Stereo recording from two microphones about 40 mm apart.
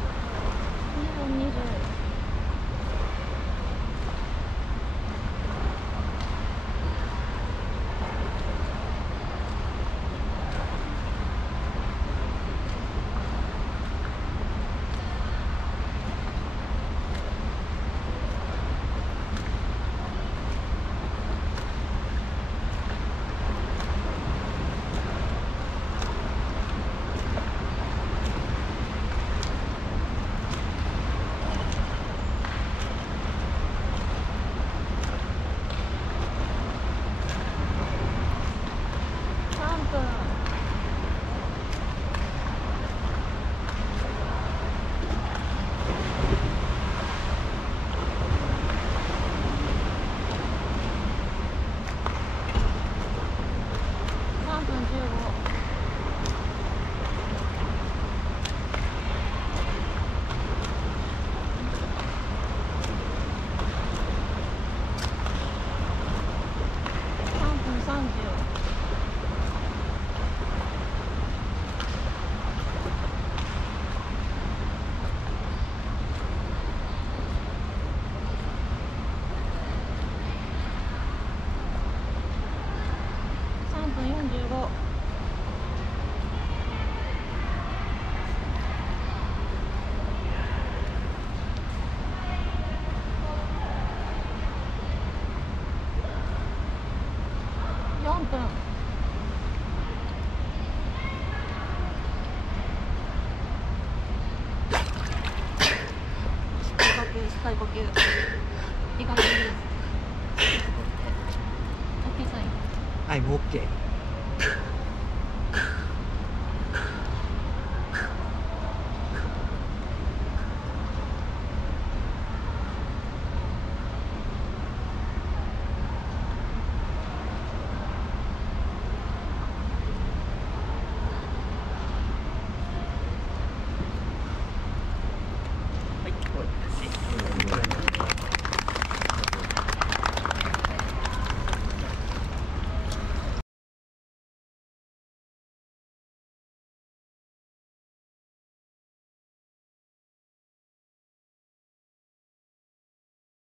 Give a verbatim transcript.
深い呼吸。いい感じです。OK サイン。I'm OK。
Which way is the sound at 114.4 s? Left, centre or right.
Centre.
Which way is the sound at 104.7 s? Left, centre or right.
Centre.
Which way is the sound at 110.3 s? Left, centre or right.
Centre.